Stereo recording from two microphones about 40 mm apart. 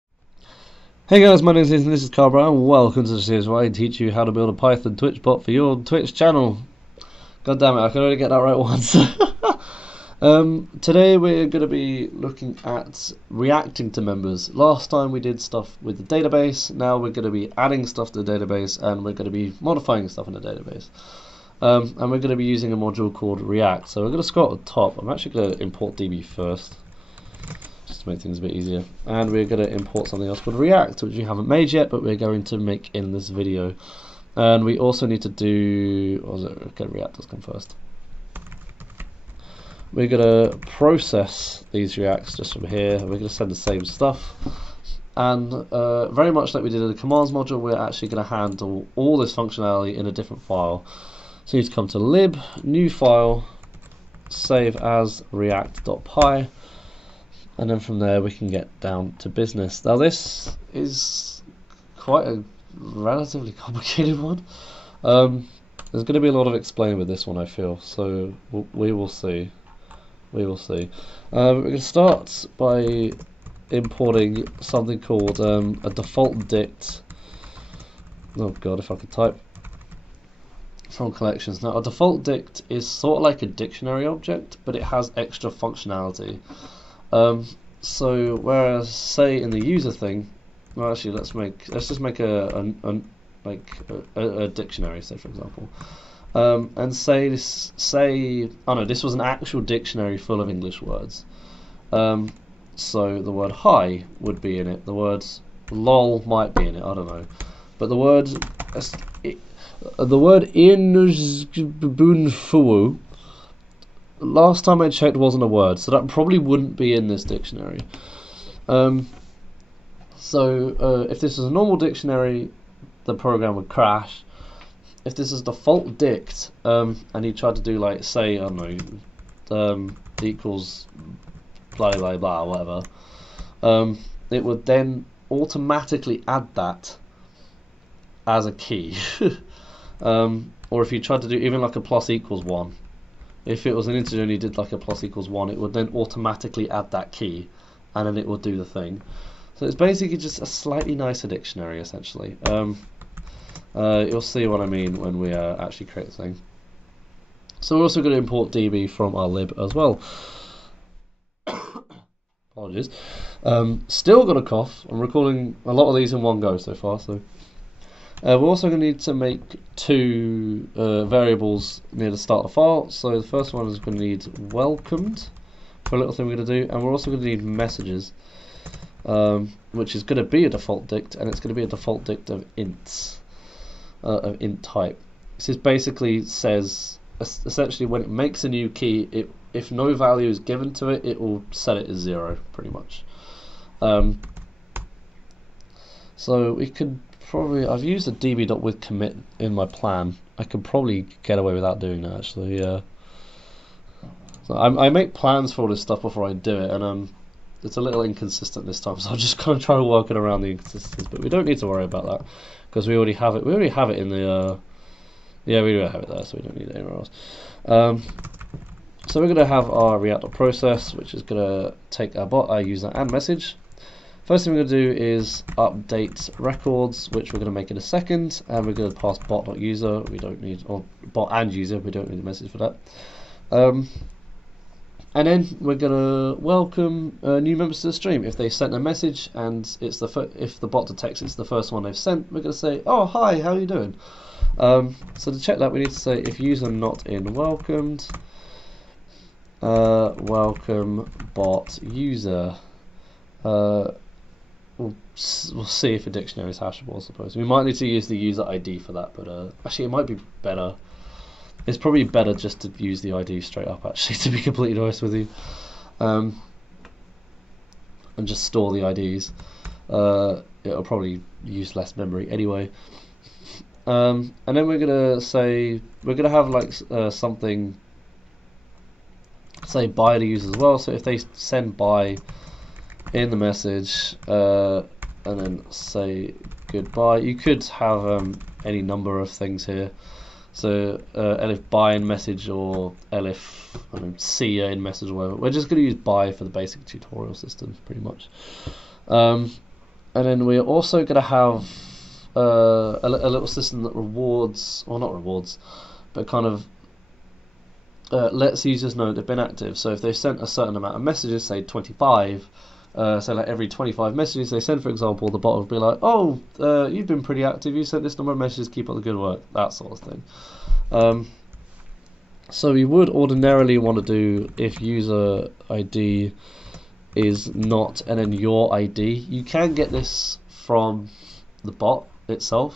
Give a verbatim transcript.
Hey guys, my name is Ethan, this is Carl Brown. Welcome to the series where I teach you how to build a Python Twitch bot for your Twitch channel. God damn it, I can only get that right once. um, today we're going to be looking at reacting to members. Last time we did stuff with the database, now we're going to be adding stuff to the database and we're going to be modifying stuff in the database. Um, and we're going to be using a module called React. So we're going to start at the top. I'm actually going to import D B first, just to make things a bit easier, and we're going to import something else called React, which we haven't made yet, but we're going to make in this video. And we also need to do, what was it? Okay, React does come first. We're going to process these Reacts just from here. We're going to send the same stuff, and uh, very much like we did in the commands module, we're actually going to handle all this functionality in a different file. So you need to come to lib, new file, save as react.py. And then from there we can get down to business. Now this is quite a relatively complicated one. Um, there's going to be a lot of explaining with this one, I feel. So we will see. We will see. Um, we're going to start by importing something called um, a default dict. Oh god, if I could type. From collections. Now a default dict is sort of like a dictionary object, but it has extra functionality. Um, so whereas say in the user thing, well actually let's make let's just make a, a, a like a, a dictionary, say for example, um, and say this say oh no this was an actual dictionary full of English words. Um, so the word hi would be in it, the word lol might be in it, I don't know, but the word it, the word inbunfuwu, last time I checked wasn't a word, so that probably wouldn't be in this dictionary. Um, so uh, if this is a normal dictionary, the program would crash. If this is default dict, um, and you tried to do like say I don't know, um, equals blah blah blah whatever, um, it would then automatically add that as a key. um, or if you tried to do even like a plus equals one. If it was an integer and you did like a plus equals one, it would then automatically add that key, and then it would do the thing. So it's basically just a slightly nicer dictionary, essentially. Um, uh, you'll see what I mean when we uh, actually create the thing. So we're also going to import D B from our lib as well. Apologies. Um, still got a cough. I'm recording a lot of these in one go so far, so Uh, we're also going to need to make two uh, variables near the start of the file. So the first one is going to need welcomed for a little thing we're going to do, and we're also going to need messages, um, which is going to be a default dict, and it's going to be a default dict of ints, uh, of int type. This is basically says essentially when it makes a new key, it if no value is given to it, it will set it as zero, pretty much. Um, so we could probably, I've used a db.withCommit in my plan. I could probably get away without doing that, actually. Yeah. So I, I make plans for all this stuff before I do it, and um, it's a little inconsistent this time. So I'm just kind of trying to work it around the inconsistencies, but we don't need to worry about that because we already have it. We already have it in the. Uh, yeah, we do have it there, so we don't need it anywhere else. Um, so we're going to have our React.process, which is going to take our bot, our user, and message. First thing we're going to do is update records, which we're going to make in a second, and we're going to pass bot.user. We don't need, or bot and user. We don't need a message for that. Um, and then we're going to welcome uh, new members to the stream. If they sent a message and it's the fir if the bot detects it's the first one they've sent, we're going to say, "Oh, hi, how are you doing?" Um, so to check that, we need to say if user not in welcomed, uh, welcome bot user. Uh, We'll, we'll see if a dictionary is hashable, I suppose. We might need to use the user I D for that, but uh, actually it might be better. It's probably better just to use the I D straight up, actually, to be completely honest with you. Um, and just store the I Ds. Uh, it'll probably use less memory anyway. Um, and then we're going to say, we're going to have like uh, something, say by the user as well. So if they send by in the message uh, and then say goodbye, you could have um, any number of things here. So uh, elif by in message or elif I mean, see in message or whatever. We're just going to use by for the basic tutorial systems pretty much. Um, and then we're also going to have uh, a, a little system that rewards, or not rewards, but kind of uh, lets users know they've been active. So if they've sent a certain amount of messages, say twenty-five, Uh, so like every twenty-five messages they send, for example, the bot will be like, "Oh, uh, you've been pretty active. You sent this number of messages. Keep up the good work." That sort of thing. Um, so we would ordinarily want to do if user I D is not and then your I D. You can get this from the bot itself.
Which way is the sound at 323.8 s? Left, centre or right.
Centre.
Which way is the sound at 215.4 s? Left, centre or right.
Centre.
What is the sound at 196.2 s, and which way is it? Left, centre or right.
Speech, centre.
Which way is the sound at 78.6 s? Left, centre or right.
Centre.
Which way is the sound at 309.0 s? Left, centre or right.
Centre.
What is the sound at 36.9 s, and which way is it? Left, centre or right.
Speech, centre.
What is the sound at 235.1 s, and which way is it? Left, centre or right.
Speech, centre.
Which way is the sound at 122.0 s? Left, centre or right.
Centre.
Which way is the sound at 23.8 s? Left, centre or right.
Centre.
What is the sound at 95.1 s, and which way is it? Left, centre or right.
Speech, centre.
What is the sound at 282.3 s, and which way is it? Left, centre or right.
Typing, centre.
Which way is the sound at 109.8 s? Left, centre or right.
Centre.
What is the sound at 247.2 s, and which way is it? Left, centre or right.
Speech, right.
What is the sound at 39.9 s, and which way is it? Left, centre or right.
Speech, centre.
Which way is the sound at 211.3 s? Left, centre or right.
Centre.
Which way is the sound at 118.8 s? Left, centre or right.
Centre.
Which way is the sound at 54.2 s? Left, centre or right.
Right.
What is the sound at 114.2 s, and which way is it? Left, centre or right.
Speech, right.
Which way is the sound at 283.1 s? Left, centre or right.
Centre.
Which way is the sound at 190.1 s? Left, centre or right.
Centre.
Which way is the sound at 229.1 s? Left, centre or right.
Centre.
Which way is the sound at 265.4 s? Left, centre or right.
Centre.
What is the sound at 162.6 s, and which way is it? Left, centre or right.
Speech, centre.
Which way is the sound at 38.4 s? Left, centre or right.
Right.